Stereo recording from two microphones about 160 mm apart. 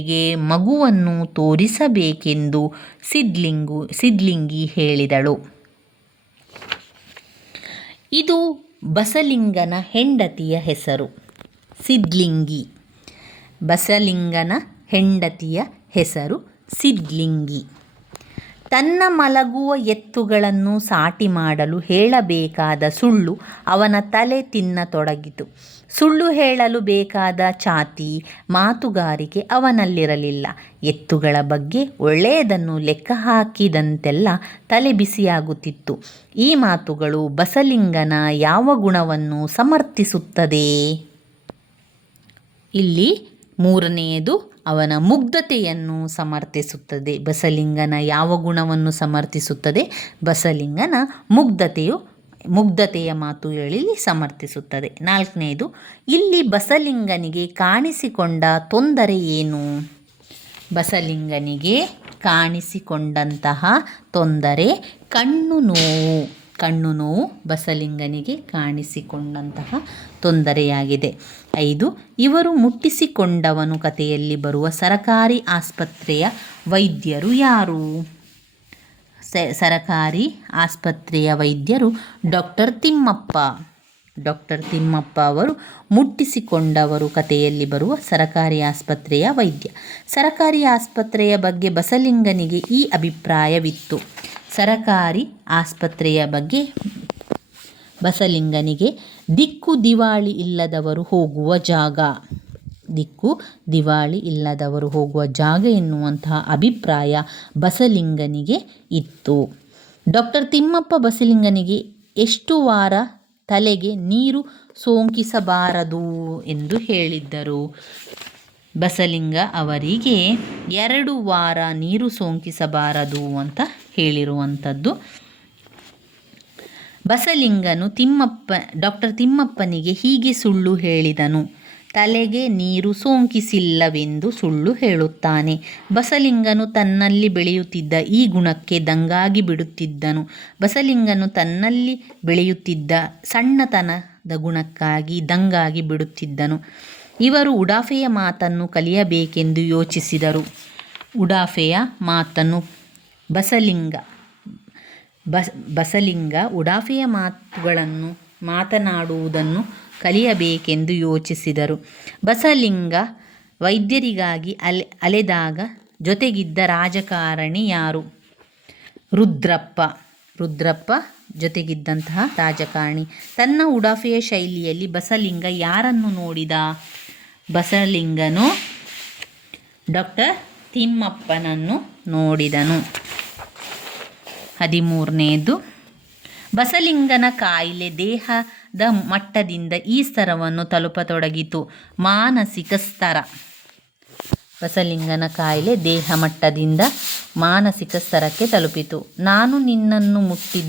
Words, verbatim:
ಮಗುವನ್ನು ತೋರಿಸಬೇಕೆಂದು ಸಿದ್ಲಿಂಗು ಸಿದ್ಲಿಂಗಿ ಹೇಳಿದಳು. ಇದು ಬಸಲಿಂಗನ ಹೆಂಡತಿಯ ಹೆಸರು. ಸಿದ್ಲಿಂಗಿ. ಬಸಲಿಂಗನ ಹೆಂಡತಿಯ ಹೆಸರು ಸಿದ್ಲಿಂಗಿ. ತನ್ನ ಮಲಗುವ ಎತ್ತುಗಳನ್ನು ಸಾಟಿ ಮಾಡಲು ಹೇಳಬೇಕಾದ ಸುಳ್ಳು ಅವನ ತಲೆ ತಿನ್ನತೊಡಗಿತು. ಸುಳ್ಳು ಹೇಳಲು ಬೇಕಾದ ಛಾತಿ, ಮಾತುಗಾರಿಕೆ ಅವನಲ್ಲಿರಲಿಲ್ಲ. ಎತ್ತುಗಳ ಬಗ್ಗೆ ಒಳ್ಳೆಯದನ್ನು ಲೆಕ್ಕ ಹಾಕಿದಂತೆಲ್ಲ ತಲೆ ಬಿಸಿಯಾಗುತ್ತಿತ್ತು. ಈ ಮಾತುಗಳು ಬಸಲಿಂಗನ ಯಾವ ಗುಣವನ್ನು ಸಮರ್ಥಿಸುತ್ತದೆ? ಇಲ್ಲಿ ಮೂರನೆಯದು ಅವನ ಮುಗ್ಧತೆಯನ್ನು ಸಮರ್ಥಿಸುತ್ತದೆ. ಬಸಲಿಂಗನ ಯಾವ ಗುಣವನ್ನು ಸಮರ್ಥಿಸುತ್ತದೆ? ಬಸಲಿಂಗನ ಮುಗ್ಧತೆಯು ಮುಗ್ಧತೆಯ ಮಾತು ಹೇಳಿ ಸಮರ್ಥಿಸುತ್ತದೆ. ನಾಲ್ಕನೆಯದು, ಇಲ್ಲಿ ಬಸಲಿಂಗನಿಗೆ ಕಾಣಿಸಿಕೊಂಡ ತೊಂದರೆ ಏನು? ಬಸಲಿಂಗನಿಗೆ ಕಾಣಿಸಿಕೊಂಡಂತಹ ತೊಂದರೆ ಕಣ್ಣು ನೋವು. ಕಣ್ಣು ನೋವು ಬಸಲಿಂಗನಿಗೆ ಕಾಣಿಸಿಕೊಂಡಂತಹ ತೊಂದರೆಯಾಗಿದೆ. ಐದು, ಇವರು ಮುಟ್ಟಿಸಿಕೊಂಡವನು ಕಥೆಯಲ್ಲಿ ಬರುವ ಸರಕಾರಿ ಆಸ್ಪತ್ರೆಯ ವೈದ್ಯರು ಯಾರು? ಸ ಸರಕಾರಿ ಆಸ್ಪತ್ರೆಯ ವೈದ್ಯರು ಡಾಕ್ಟರ್ ತಿಮ್ಮಪ್ಪ. ಡಾಕ್ಟರ್ ತಿಮ್ಮಪ್ಪ ಅವರು ಮುಟ್ಟಿಸಿಕೊಂಡವರು ಕಥೆಯಲ್ಲಿ ಬರುವ ಸರಕಾರಿ ಆಸ್ಪತ್ರೆಯ ವೈದ್ಯ. ಸರಕಾರಿ ಆಸ್ಪತ್ರೆಯ ಬಗ್ಗೆ ಬಸಲಿಂಗನಿಗೆ ಈ ಅಭಿಪ್ರಾಯವಿತ್ತು. ಸರಕಾರಿ ಆಸ್ಪತ್ರೆಯ ಬಗ್ಗೆ ಬಸಲಿಂಗನಿಗೆ ದಿಕ್ಕು ದಿವಾಳಿ ಇಲ್ಲದವರು ಹೋಗುವ ಜಾಗ ದಿಕ್ಕು ದಿವಾಳಿ ಇಲ್ಲದವರು ಹೋಗುವ ಜಾಗ ಎನ್ನುವಂತಹ ಅಭಿಪ್ರಾಯ ಬಸಲಿಂಗನಿಗೆ ಇತ್ತು. ಡಾಕ್ಟರ್ ತಿಮ್ಮಪ್ಪ ಬಸಲಿಂಗನಿಗೆ ಎಷ್ಟು ವಾರ ತಲೆಗೆ ನೀರು ಸೋಂಕಿಸಬಾರದು ಎಂದು ಹೇಳಿದ್ದರು? ಬಸಲಿಂಗ ಅವರಿಗೆ ಎರಡು ವಾರ ನೀರು ಸೋಂಕಿಸಬಾರದು ಅಂತ ಹೇಳಿರುವಂಥದ್ದು. ಬಸಲಿಂಗನು ತಿಮ್ಮಪ್ಪ ಡಾಕ್ಟರ್ ತಿಮ್ಮಪ್ಪನಿಗೆ ಹೀಗೆ ಸುಳ್ಳು ಹೇಳಿದನು. ತಲೆಗೆ ನೀರು ಸೋಂಕಿಸಿಲ್ಲವೆಂದು ಸುಳ್ಳು ಹೇಳುತ್ತಾನೆ. ಬಸಲಿಂಗನು ತನ್ನಲ್ಲಿ ಬೆಳೆಯುತ್ತಿದ್ದ ಈ ಗುಣಕ್ಕೆ ದಂಗಾಗಿ ಬಿಡುತ್ತಿದ್ದನು. ಬಸಲಿಂಗನು ತನ್ನಲ್ಲಿ ಬೆಳೆಯುತ್ತಿದ್ದ ಸಣ್ಣತನದ ಗುಣಕ್ಕಾಗಿ ದಂಗಾಗಿ ಬಿಡುತ್ತಿದ್ದನು. ಇವರು ಉಡಾಫೆಯ ಮಾತನ್ನು ಕಲಿಯಬೇಕೆಂದು ಯೋಚಿಸಿದರು. ಉಡಾಫೆಯ ಮಾತನ್ನು ಬಸಲಿಂಗ ಬಸ್ ಬಸಲಿಂಗ ಉಡಾಫೆಯ ಮಾತುಗಳನ್ನು ಮಾತನಾಡುವುದನ್ನು ಕಲಿಯಬೇಕೆಂದು ಯೋಚಿಸಿದರು. ಬಸಲಿಂಗ ವೈದ್ಯರಿಗಾಗಿ ಅಲೆ ಅಲೆದಾಗ ಜೊತೆಗಿದ್ದ ರಾಜಕಾರಣಿ ಯಾರು? ರುದ್ರಪ್ಪ. ರುದ್ರಪ್ಪ ಜೊತೆಗಿದ್ದಂತಹ ರಾಜಕಾರಣಿ. ತನ್ನ ಉಡಾಫೆಯ ಶೈಲಿಯಲ್ಲಿ ಬಸಲಿಂಗ ಯಾರನ್ನು ನೋಡಿದ? ಬಸಲಿಂಗನು ಡಾಕ್ಟರ್ ತಿಮ್ಮಪ್ಪನನ್ನು ನೋಡಿದನು. ಹದಿಮೂರನೆಯದು, ಬಸಲಿಂಗನ ಕಾಯಿಲೆ ದೇಹದ ಮಟ್ಟದಿಂದ ಈ ಸ್ತರವನ್ನು ತಲುಪತೊಡಗಿತು. ಮಾನಸಿಕ ಸ್ತರ. ಬಸಲಿಂಗನ ಕಾಯಿಲೆ ದೇಹ ಮಟ್ಟದಿಂದ ಮಾನಸಿಕ ಸ್ತರಕ್ಕೆ ತಲುಪಿತು. ನಾನು ನಿನ್ನನ್ನು ಮುಟ್ಟಿದ್ದ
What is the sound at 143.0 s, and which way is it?
Speech, 15° right (ahead or behind).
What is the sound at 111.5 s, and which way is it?
Speech, 25° right (ahead or behind).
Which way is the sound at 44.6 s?
25° right (ahead or behind).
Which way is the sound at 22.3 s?
10° right (ahead or behind).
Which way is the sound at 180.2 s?
35° right (ahead or behind).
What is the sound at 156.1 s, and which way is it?
A woman's voice, 15° right (ahead or behind).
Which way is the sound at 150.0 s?
20° right (ahead or behind).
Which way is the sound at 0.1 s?
10° right (ahead or behind).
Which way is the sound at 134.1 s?
15° right (ahead or behind).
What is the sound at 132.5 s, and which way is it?
Speech, 15° right (ahead or behind).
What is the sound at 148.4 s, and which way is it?
Speech, 15° right (ahead or behind).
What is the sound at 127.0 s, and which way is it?
Speech, 15° right (ahead or behind).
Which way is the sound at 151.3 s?
Centre (ahead or behind).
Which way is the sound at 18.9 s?
15° right (ahead or behind).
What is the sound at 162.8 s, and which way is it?
Speech, 25° right (ahead or behind).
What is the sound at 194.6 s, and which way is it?
A woman's voice, 10° right (ahead or behind).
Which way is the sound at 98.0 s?
30° right (ahead or behind).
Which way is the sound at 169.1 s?
25° right (ahead or behind).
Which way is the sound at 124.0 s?
Centre (ahead or behind).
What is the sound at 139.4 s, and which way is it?
Speech, 20° right (ahead or behind).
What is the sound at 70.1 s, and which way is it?
Speech, 15° right (ahead or behind).